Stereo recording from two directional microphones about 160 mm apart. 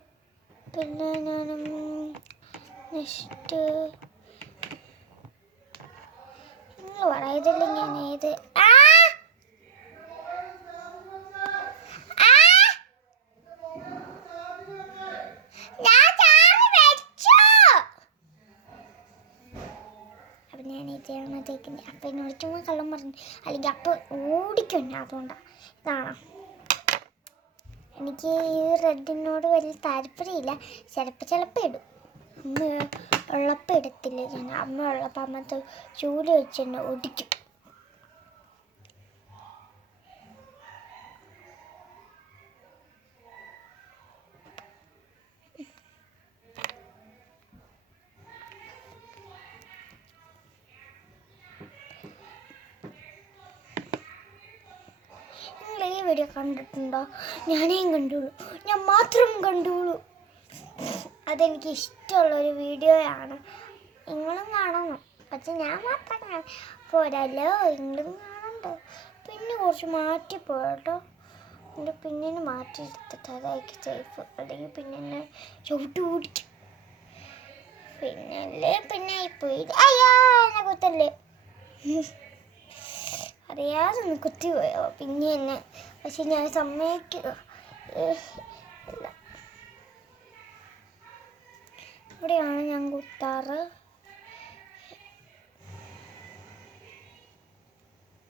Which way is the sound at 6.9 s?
30° left (ahead or behind).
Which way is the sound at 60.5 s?
35° left (ahead or behind).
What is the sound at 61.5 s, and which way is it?
A child's voice, 35° left (ahead or behind).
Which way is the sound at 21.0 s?
35° left (ahead or behind).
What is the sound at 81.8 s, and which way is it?
A child's voice, 40° left (ahead or behind).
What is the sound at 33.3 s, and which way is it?
A child's voice, 45° left (ahead or behind).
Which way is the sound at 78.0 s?
35° left (ahead or behind).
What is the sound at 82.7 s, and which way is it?
Snoring, 35° left (ahead or behind).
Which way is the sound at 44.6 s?
30° left (ahead or behind).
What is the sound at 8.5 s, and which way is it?
Babbling, 40° left (ahead or behind).